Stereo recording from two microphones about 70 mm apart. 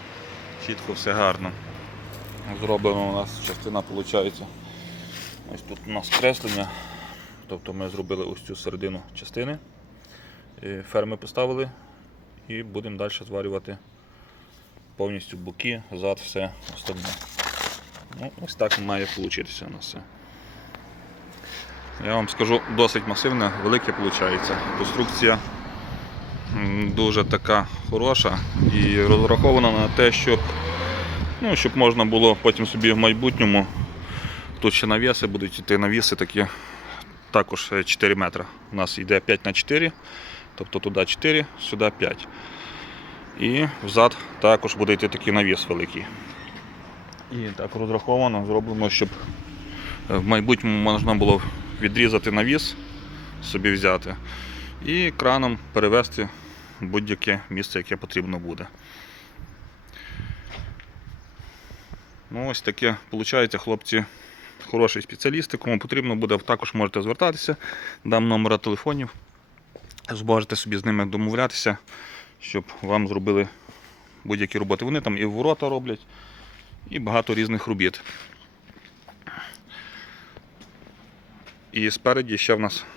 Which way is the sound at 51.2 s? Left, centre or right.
Centre.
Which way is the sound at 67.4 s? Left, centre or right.
Left.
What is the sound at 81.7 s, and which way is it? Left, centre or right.
Speech, left.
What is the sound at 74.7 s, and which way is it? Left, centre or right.
Speech, centre.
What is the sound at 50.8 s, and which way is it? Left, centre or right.
Speech, centre.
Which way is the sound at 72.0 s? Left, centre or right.
Left.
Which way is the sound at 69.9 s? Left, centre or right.
Centre.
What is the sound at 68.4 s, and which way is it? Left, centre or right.
Speech, centre.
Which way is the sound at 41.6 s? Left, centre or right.
Right.